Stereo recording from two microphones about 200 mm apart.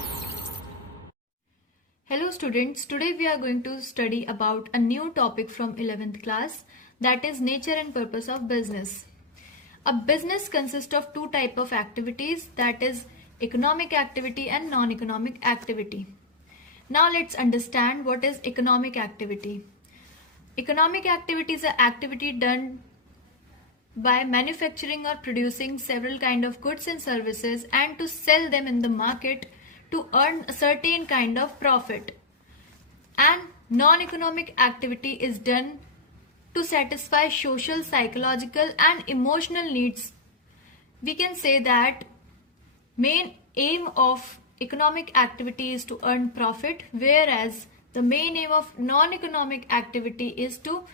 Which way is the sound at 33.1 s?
45° left (ahead or behind).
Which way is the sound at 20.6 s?
40° left (ahead or behind).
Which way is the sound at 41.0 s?
40° left (ahead or behind).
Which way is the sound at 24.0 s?
40° left (ahead or behind).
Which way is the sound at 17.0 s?
45° left (ahead or behind).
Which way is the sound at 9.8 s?
45° left (ahead or behind).